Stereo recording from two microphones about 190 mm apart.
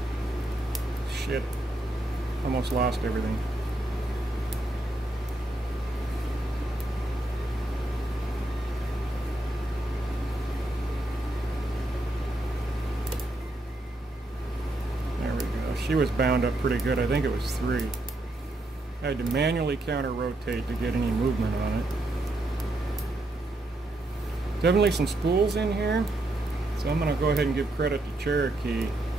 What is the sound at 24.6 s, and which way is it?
Speech, 60° right (ahead or behind).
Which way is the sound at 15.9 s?
60° right (ahead or behind).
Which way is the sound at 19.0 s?
60° right (ahead or behind).